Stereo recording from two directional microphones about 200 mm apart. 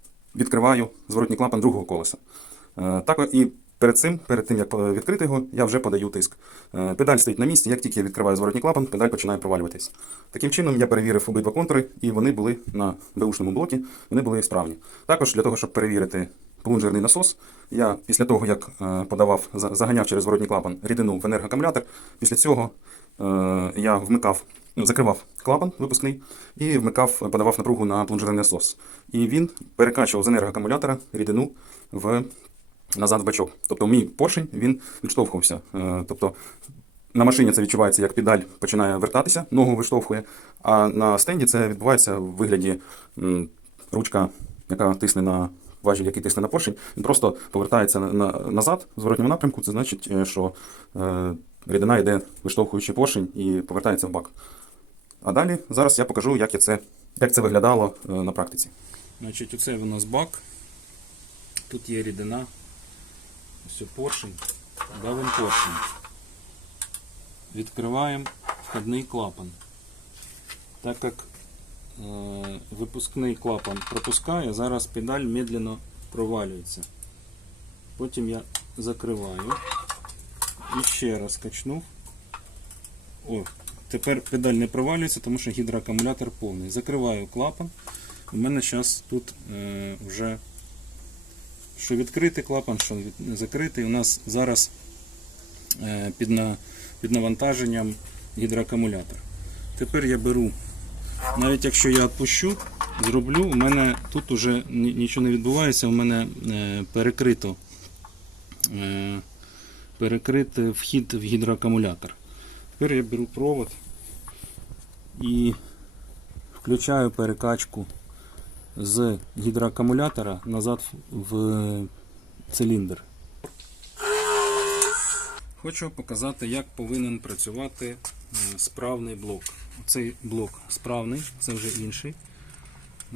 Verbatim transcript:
відкриваю зворотній клапан другого колеса. Так, і перед цим, перед тим, як відкрити його, я вже подаю тиск. Педаль стоїть на місці, як тільки я відкриваю зворотній клапан, педаль починає провалюватись. Таким чином я перевірив обидва контури, і вони були на беушному блокі, вони були справні. Також для того, щоб перевірити плунжерний насос, я після того, як подавав, заганяв через зворотній клапан рідину в енергоакумулятор, після цього я вмикав, ну, закривав клапан випускний і вмикав, подавав напругу на плунжерний насос. І він перекачував з енергоакумулятора рідину в назад в бачок. Тобто мій поршень, він відштовхувався. Тобто на машині це відчувається, як педаль починає вертатися, ногу виштовхує, а на стенді це відбувається в вигляді ручка, яка тисне на важіль, який тисне на поршень, він просто повертається на, на, назад в зворотньому напрямку. Це значить, що е, рідина йде виштовхуючи поршень і повертається в бак. А далі, зараз я покажу, як, я це, як це виглядало е, на практиці. Значить, оце у нас бак. Тут є рідина. Ось поршень. Давим поршень. Відкриваємо входний клапан. Так як е, випускний клапан пропускає, зараз педаль медленно провалюється. Потім я закриваю і ще раз качнув. О, тепер педаль не провалюється, тому що гідроакумулятор повний. Закриваю клапан. У мене зараз тут е, вже що відкритий клапан, що не закритий. У нас зараз е, під, на, під навантаженням гідроакумулятор. Тепер я беру, навіть якщо я відпущу, зроблю, у мене тут вже нічого не відбувається, у мене е, перекрито, е, перекритий вхід в гідроакумулятор. Тепер я беру провод і включаю перекачку з гідроакумулятора назад в циліндр. Хочу показати, як повинен працювати справний блок. Цей блок справний, це вже інший.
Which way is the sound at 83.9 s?
45° right (ahead or behind).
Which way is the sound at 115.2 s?
30° right (ahead or behind).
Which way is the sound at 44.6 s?
20° right (ahead or behind).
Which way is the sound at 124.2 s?
Centre (ahead or behind).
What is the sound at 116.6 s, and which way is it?
Speech, 20° right (ahead or behind).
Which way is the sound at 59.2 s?
45° right (ahead or behind).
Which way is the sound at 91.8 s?
45° right (ahead or behind).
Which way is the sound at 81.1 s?
35° right (ahead or behind).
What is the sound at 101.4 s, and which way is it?
Speech, 45° right (ahead or behind).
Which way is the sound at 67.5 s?
30° right (ahead or behind).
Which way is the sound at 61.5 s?
55° right (ahead or behind).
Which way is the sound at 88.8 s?
45° right (ahead or behind).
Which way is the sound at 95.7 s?
45° right (ahead or behind).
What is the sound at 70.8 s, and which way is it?
Speech, 35° right (ahead or behind).